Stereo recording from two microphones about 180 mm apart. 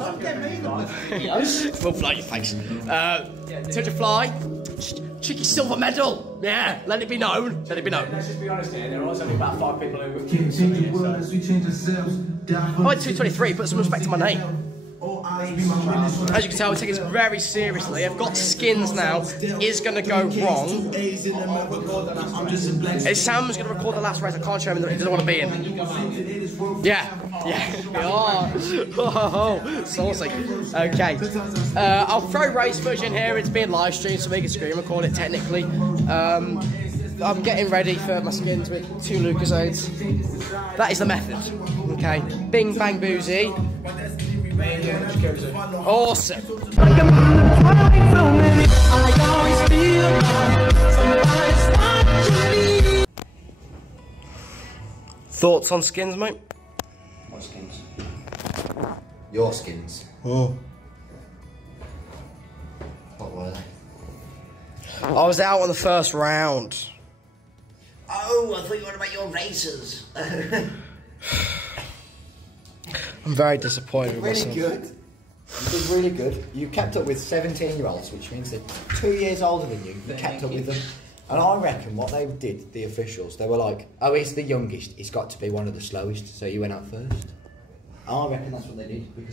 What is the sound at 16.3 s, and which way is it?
A man's voice, 5° left (ahead or behind).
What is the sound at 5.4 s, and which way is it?
A man's voice, 5° right (ahead or behind).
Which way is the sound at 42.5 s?
5° left (ahead or behind).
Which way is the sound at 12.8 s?
5° left (ahead or behind).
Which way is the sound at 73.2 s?
20° right (ahead or behind).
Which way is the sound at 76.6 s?
40° left (ahead or behind).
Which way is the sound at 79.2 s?
45° left (ahead or behind).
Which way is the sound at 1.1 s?
5° left (ahead or behind).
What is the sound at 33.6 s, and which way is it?
Speech, 20° right (ahead or behind).